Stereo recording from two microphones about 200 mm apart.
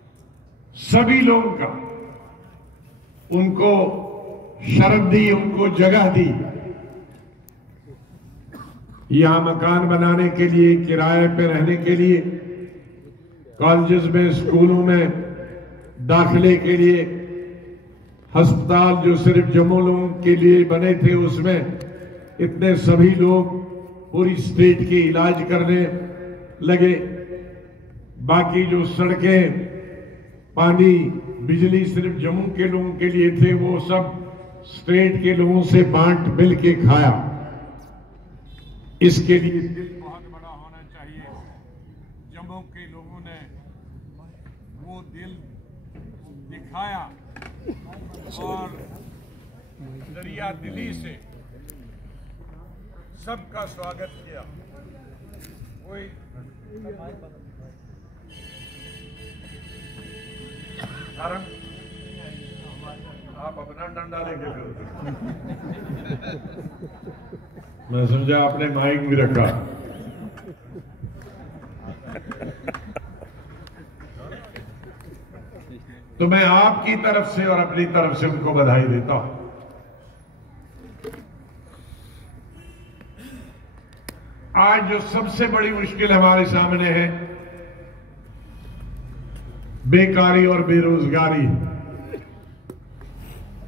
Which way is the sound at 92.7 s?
20° right (ahead or behind).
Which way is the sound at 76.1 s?
60° right (ahead or behind).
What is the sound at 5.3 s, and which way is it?
A man's voice, 50° right (ahead or behind).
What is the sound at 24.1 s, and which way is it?
A man's voice, 55° right (ahead or behind).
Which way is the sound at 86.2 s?
55° right (ahead or behind).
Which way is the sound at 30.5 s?
60° right (ahead or behind).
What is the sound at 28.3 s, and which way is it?
A man's voice, 60° right (ahead or behind).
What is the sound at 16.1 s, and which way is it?
Speech, 60° right (ahead or behind).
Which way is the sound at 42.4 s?
10° left (ahead or behind).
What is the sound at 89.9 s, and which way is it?
A man's voice, 55° right (ahead or behind).